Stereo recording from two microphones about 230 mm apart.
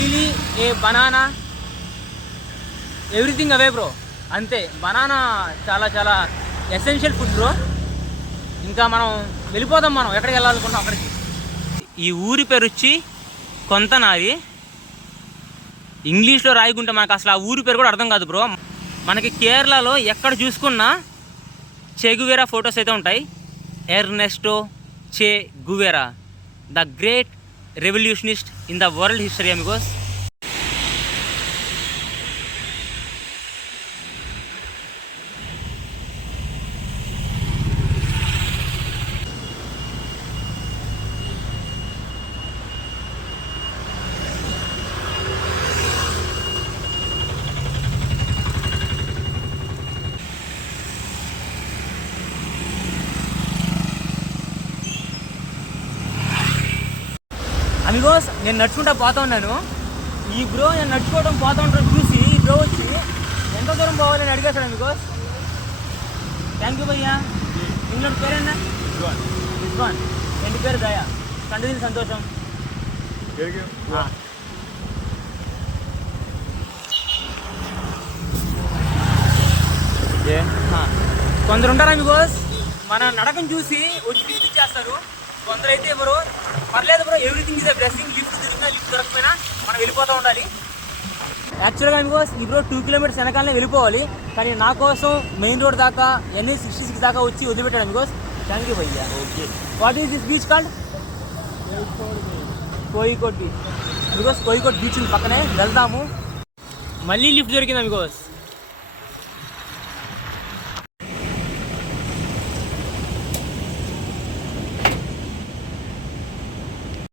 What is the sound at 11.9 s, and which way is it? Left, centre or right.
Speech, centre.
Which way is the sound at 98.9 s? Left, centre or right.
Centre.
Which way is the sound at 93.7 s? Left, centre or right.
Centre.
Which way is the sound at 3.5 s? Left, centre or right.
Centre.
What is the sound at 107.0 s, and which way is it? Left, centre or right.
Speech, centre.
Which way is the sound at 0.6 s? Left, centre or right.
Centre.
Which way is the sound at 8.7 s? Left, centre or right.
Centre.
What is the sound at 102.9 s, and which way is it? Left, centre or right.
Speech, centre.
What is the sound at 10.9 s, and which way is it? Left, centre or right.
Vehicle, left.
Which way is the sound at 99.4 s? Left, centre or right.
Centre.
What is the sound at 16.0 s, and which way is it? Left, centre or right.
Speech, centre.